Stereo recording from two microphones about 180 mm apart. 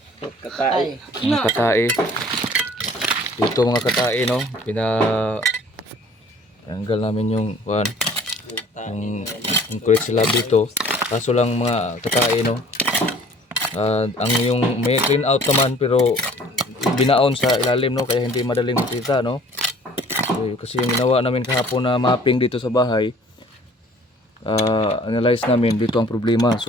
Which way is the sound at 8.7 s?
40° left (ahead or behind).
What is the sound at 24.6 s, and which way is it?
Speech, 30° left (ahead or behind).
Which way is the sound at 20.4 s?
35° left (ahead or behind).